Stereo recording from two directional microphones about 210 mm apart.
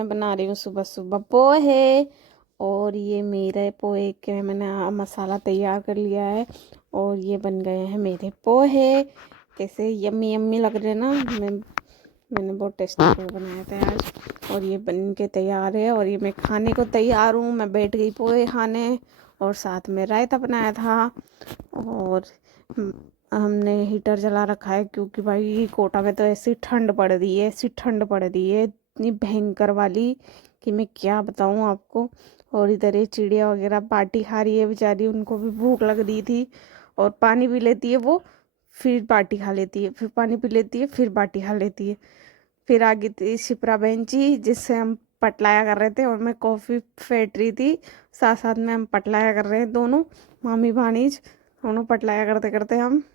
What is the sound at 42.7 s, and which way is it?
Speech, 35° right (ahead or behind).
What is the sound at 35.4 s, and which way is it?
A woman's voice, 45° right (ahead or behind).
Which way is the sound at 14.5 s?
30° right (ahead or behind).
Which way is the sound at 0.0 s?
25° right (ahead or behind).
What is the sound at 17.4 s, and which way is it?
Speech, 25° right (ahead or behind).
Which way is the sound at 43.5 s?
40° right (ahead or behind).